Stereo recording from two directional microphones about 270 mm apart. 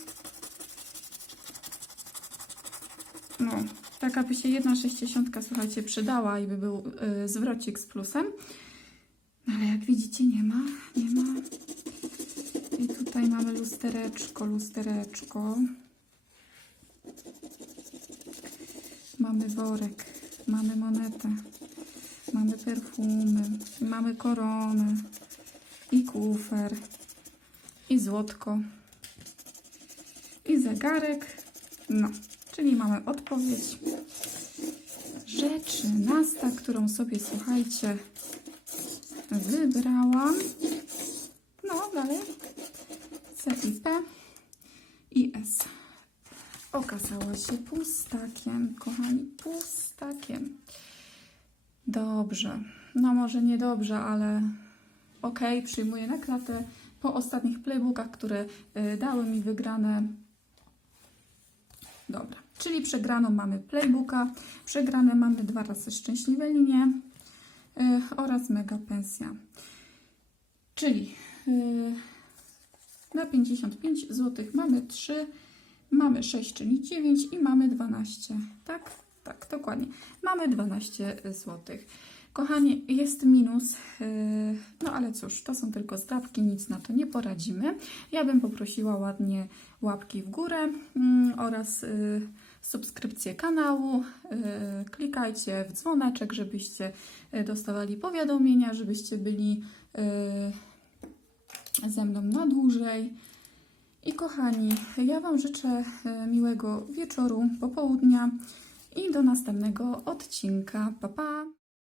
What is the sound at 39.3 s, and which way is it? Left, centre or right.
Speech, centre.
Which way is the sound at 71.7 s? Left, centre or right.
Centre.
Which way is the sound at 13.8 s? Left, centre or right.
Centre.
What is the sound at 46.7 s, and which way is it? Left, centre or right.
Speech, centre.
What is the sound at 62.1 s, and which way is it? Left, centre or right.
Speech, centre.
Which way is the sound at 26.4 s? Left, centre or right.
Centre.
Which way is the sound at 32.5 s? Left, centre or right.
Centre.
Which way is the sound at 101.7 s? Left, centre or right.
Left.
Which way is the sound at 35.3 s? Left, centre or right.
Centre.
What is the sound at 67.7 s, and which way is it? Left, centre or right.
Speech, centre.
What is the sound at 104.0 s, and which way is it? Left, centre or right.
Speech, centre.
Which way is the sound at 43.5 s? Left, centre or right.
Centre.